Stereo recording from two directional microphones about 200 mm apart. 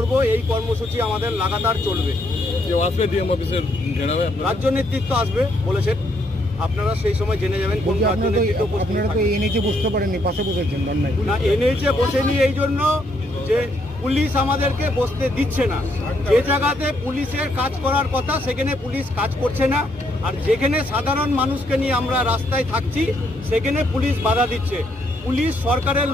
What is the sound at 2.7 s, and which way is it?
Speech, 35° left (ahead or behind).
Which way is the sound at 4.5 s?
5° right (ahead or behind).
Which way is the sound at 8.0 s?
45° right (ahead or behind).